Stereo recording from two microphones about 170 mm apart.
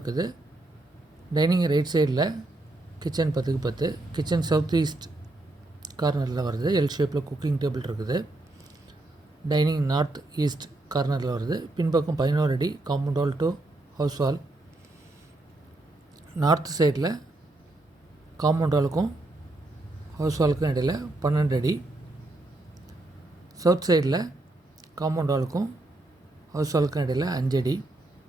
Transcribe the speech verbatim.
இருக்குது. Dining right சைடில் kitchen பத்துக்கு பத்து. கிச்சன் சவுத் ஈஸ்ட் கார்னரில் வருது. எல் ஷேப்பில் குக்கிங் டேபிள் இருக்குது. டைனிங் நார்த் ஈஸ்ட் கார்னரில் வருது. பின்பக்கம் பதினோரு அடி compound wall to house wall. North சைடில் காம்பவுண்ட் வாலுக்கும் ஹவுஸ் வாலுக்கும் இடையில் பன்னெண்டு அடி. சவுத் சைடில் காம்பவுண்ட் வாலுக்கும் ஹவுஸ் வாலுக்கும் இடையில் அஞ்சு அடி.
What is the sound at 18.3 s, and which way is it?
Speech, 20° right (ahead or behind).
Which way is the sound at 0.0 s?
25° right (ahead or behind).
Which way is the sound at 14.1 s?
20° right (ahead or behind).